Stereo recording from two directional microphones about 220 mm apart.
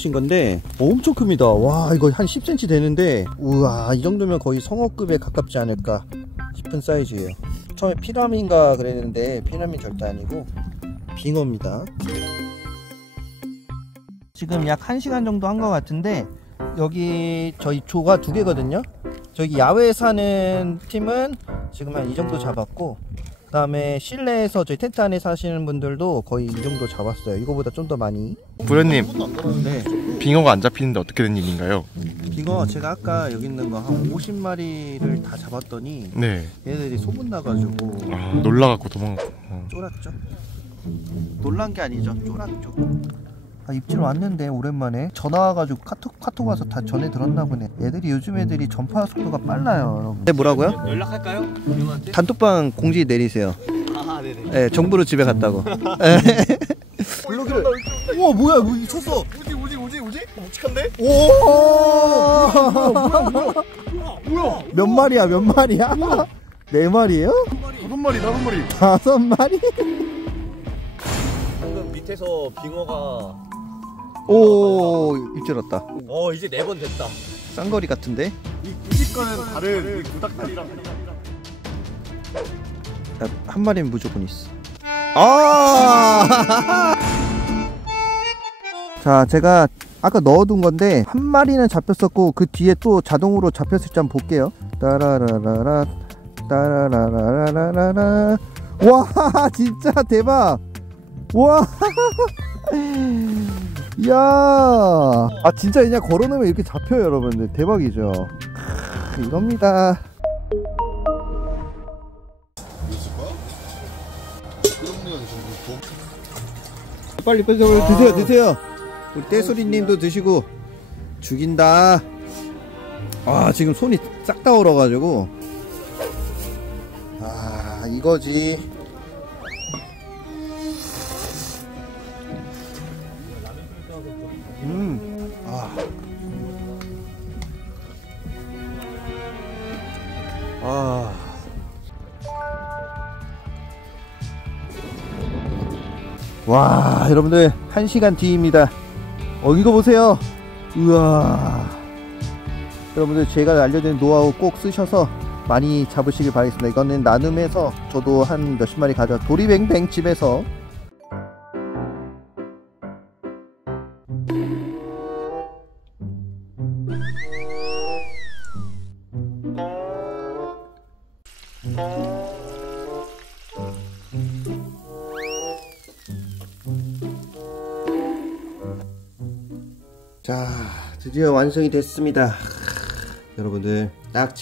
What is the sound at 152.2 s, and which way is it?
Music, centre (ahead or behind).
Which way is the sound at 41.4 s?
5° right (ahead or behind).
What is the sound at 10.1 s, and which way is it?
Speech, centre (ahead or behind).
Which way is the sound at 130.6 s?
5° right (ahead or behind).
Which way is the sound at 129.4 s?
Centre (ahead or behind).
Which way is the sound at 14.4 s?
15° left (ahead or behind).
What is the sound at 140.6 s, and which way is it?
Speech, 10° right (ahead or behind).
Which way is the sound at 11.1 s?
30° left (ahead or behind).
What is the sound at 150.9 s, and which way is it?
Music, 20° left (ahead or behind).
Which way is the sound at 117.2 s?
35° left (ahead or behind).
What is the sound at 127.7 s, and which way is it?
Speech, 20° left (ahead or behind).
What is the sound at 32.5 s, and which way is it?
Speech, 10° right (ahead or behind).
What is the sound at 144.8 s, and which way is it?
Music, centre (ahead or behind).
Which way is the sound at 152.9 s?
20° left (ahead or behind).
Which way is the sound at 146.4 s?
20° left (ahead or behind).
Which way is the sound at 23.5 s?
25° left (ahead or behind).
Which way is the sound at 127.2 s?
20° left (ahead or behind).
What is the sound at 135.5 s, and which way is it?
Music, centre (ahead or behind).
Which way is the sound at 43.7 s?
15° left (ahead or behind).